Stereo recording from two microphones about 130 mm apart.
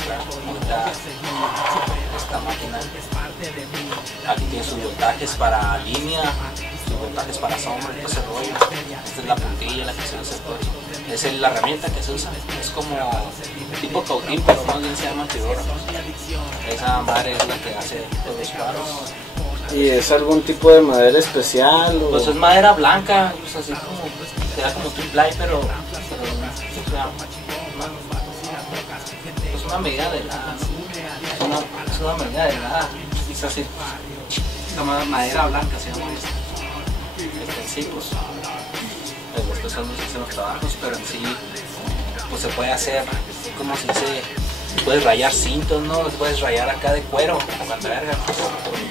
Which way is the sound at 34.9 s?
Centre (ahead or behind).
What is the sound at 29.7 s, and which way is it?
Speech, centre (ahead or behind).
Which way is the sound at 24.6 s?
Centre (ahead or behind).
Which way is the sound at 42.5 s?
Centre (ahead or behind).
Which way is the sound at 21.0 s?
25° left (ahead or behind).